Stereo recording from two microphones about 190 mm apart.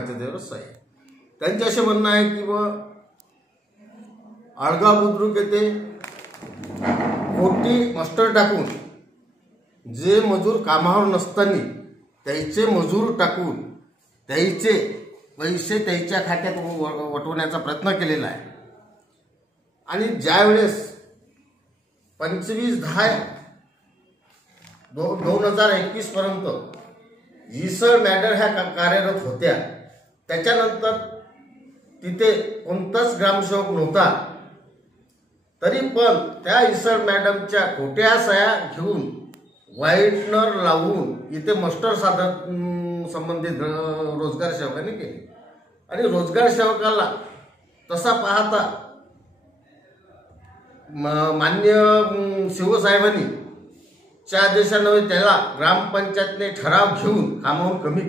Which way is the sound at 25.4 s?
Centre (ahead or behind).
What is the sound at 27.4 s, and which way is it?
A man's voice, 15° left (ahead or behind).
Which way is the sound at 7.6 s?
Centre (ahead or behind).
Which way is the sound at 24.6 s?
5° left (ahead or behind).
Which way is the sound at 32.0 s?
Centre (ahead or behind).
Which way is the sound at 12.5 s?
Centre (ahead or behind).